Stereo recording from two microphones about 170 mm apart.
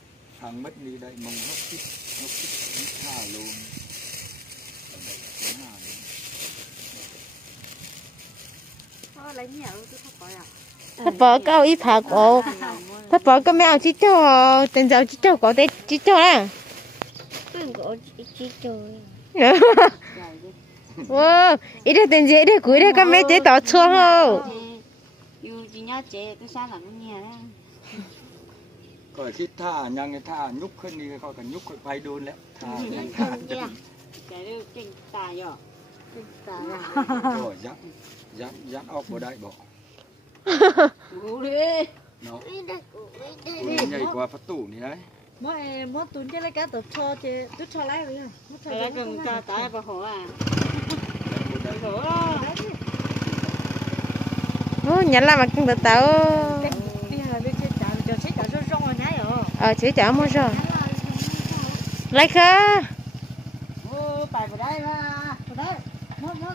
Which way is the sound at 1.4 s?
55° right (ahead or behind).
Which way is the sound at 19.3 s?
15° left (ahead or behind).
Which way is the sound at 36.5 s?
20° left (ahead or behind).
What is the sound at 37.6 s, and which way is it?
Speech, centre (ahead or behind).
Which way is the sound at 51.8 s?
30° left (ahead or behind).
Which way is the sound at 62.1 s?
10° left (ahead or behind).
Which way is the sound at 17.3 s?
60° right (ahead or behind).